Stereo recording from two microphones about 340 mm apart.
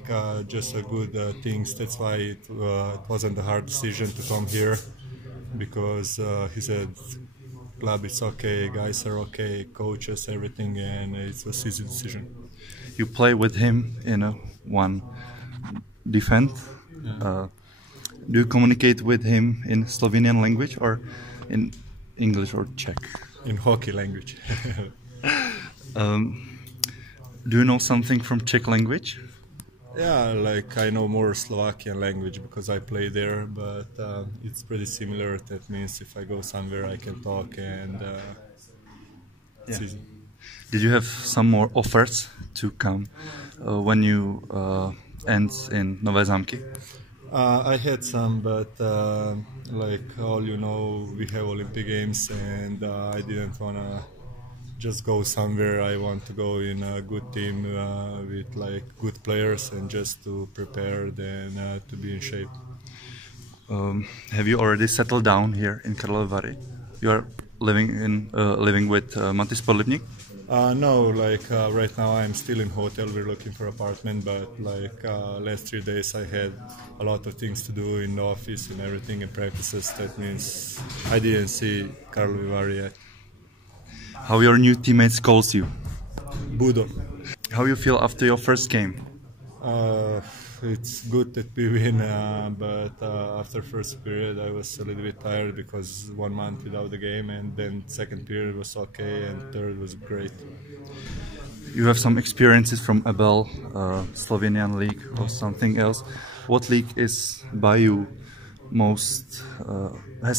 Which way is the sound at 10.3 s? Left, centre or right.
Right.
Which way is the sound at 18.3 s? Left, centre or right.
Right.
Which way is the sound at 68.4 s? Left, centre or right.
Centre.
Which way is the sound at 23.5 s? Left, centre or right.
Right.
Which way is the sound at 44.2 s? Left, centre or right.
Right.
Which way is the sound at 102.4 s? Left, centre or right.
Right.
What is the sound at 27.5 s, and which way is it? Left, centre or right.
Speech, centre.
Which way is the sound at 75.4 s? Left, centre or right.
Right.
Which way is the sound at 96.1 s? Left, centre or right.
Right.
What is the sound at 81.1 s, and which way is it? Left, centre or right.
Speech, right.